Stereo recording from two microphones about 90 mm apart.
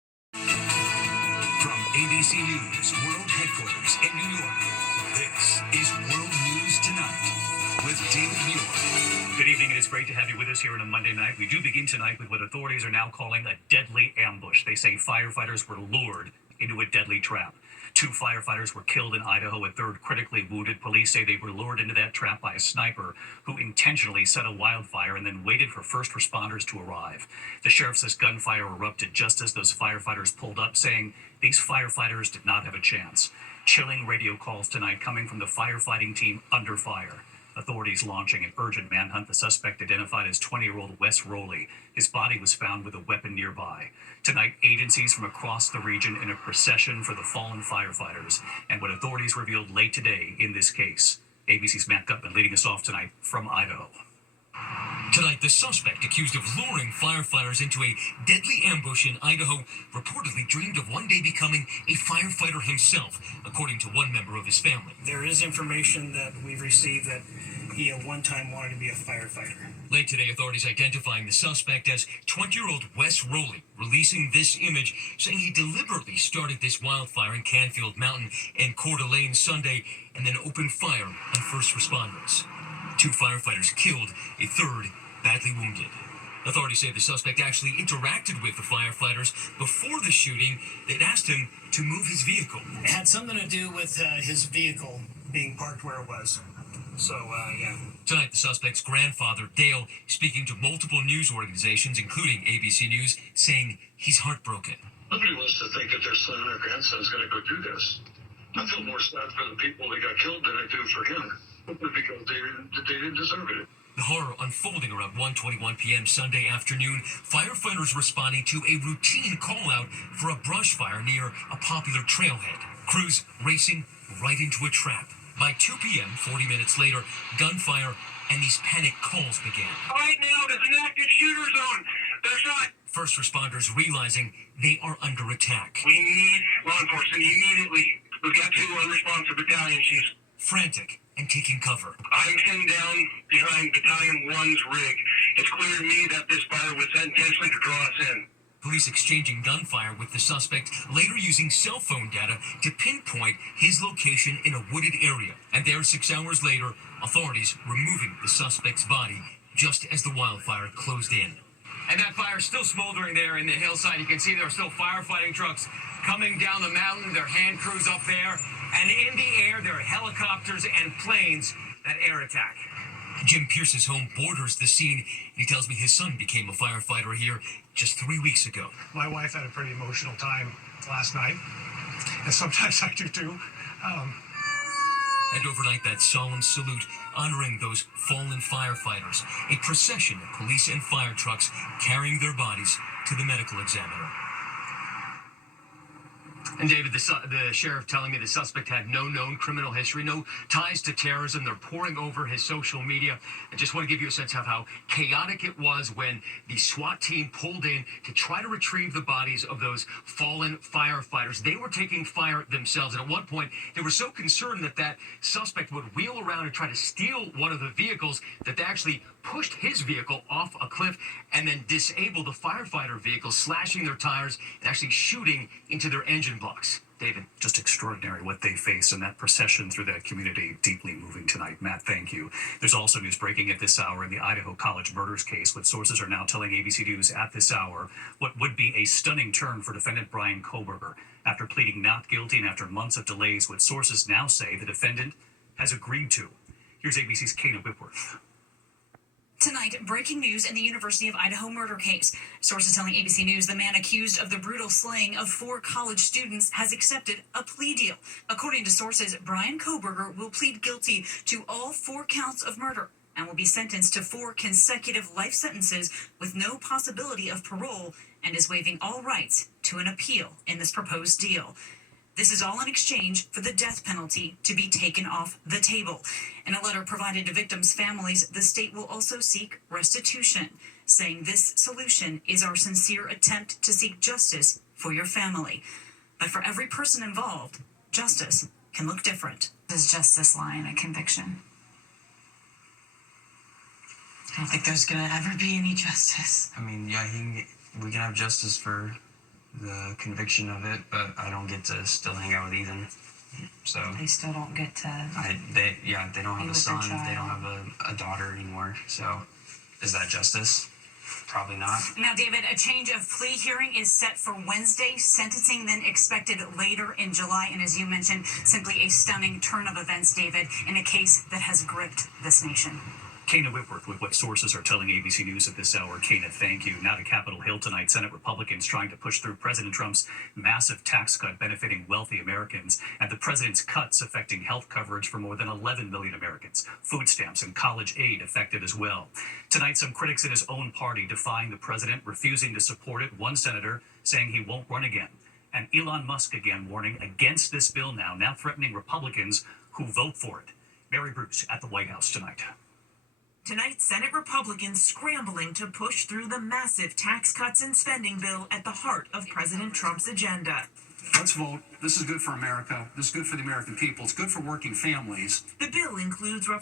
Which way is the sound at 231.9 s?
15° left (ahead or behind).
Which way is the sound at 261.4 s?
20° left (ahead or behind).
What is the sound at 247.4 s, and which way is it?
Speech, 15° left (ahead or behind).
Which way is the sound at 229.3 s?
10° left (ahead or behind).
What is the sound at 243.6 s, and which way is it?
Speech, 20° left (ahead or behind).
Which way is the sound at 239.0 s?
15° left (ahead or behind).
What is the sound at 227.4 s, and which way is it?
Speech, 15° left (ahead or behind).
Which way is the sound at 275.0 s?
20° left (ahead or behind).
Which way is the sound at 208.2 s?
15° left (ahead or behind).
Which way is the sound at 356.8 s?
20° left (ahead or behind).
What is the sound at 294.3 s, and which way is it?
Speech, 20° left (ahead or behind).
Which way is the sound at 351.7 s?
20° left (ahead or behind).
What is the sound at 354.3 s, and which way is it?
Speech, 20° left (ahead or behind).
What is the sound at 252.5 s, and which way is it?
A woman's voice, 20° left (ahead or behind).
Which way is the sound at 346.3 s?
15° left (ahead or behind).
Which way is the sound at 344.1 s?
20° left (ahead or behind).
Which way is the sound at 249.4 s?
20° left (ahead or behind).